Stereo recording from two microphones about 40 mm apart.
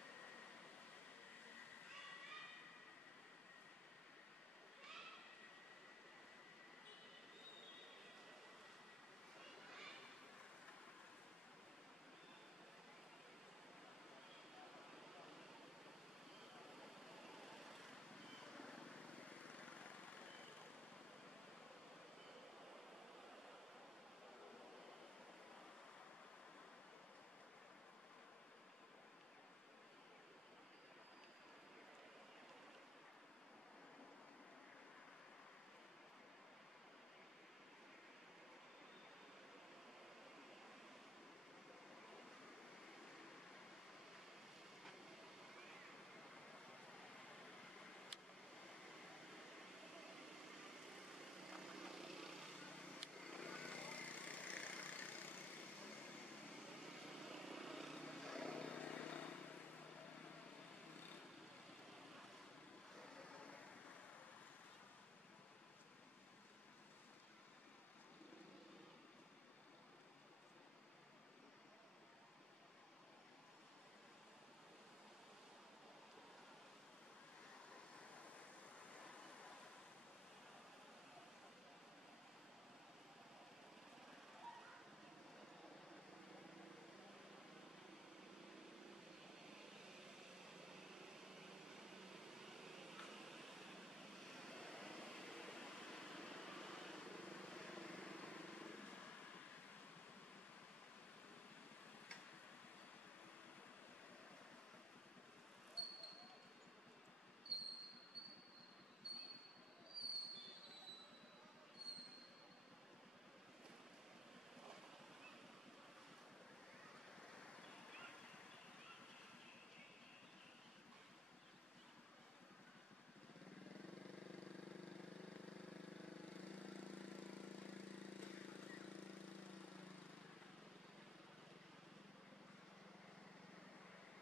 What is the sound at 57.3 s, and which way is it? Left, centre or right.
Vehicle, centre.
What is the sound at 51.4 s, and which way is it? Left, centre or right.
Vehicle, centre.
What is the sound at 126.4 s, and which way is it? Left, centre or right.
Vehicle, left.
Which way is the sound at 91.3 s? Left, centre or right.
Centre.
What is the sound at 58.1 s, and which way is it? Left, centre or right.
Vehicle, centre.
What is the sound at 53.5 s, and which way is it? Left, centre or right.
Vehicle, left.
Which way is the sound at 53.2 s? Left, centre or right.
Centre.